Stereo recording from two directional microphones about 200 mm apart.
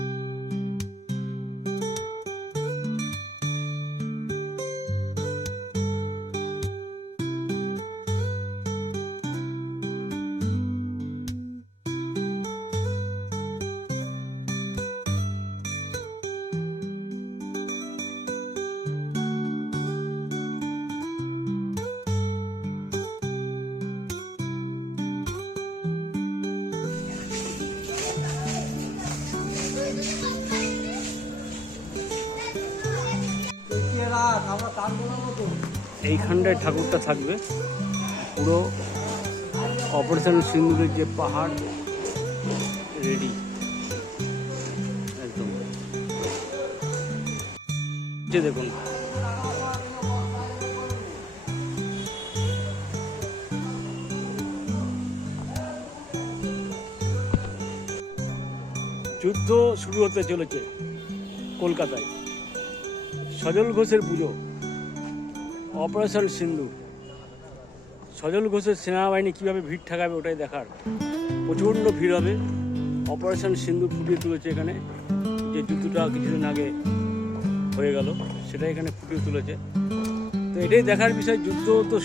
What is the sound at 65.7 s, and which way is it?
Speech, 5° right (ahead or behind).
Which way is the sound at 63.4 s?
Centre (ahead or behind).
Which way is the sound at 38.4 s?
15° right (ahead or behind).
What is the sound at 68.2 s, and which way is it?
Speech, 5° right (ahead or behind).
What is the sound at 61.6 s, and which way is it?
Speech, centre (ahead or behind).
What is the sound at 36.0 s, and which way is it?
Speech, 10° right (ahead or behind).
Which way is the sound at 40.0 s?
15° right (ahead or behind).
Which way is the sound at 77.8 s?
5° right (ahead or behind).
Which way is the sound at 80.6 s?
Centre (ahead or behind).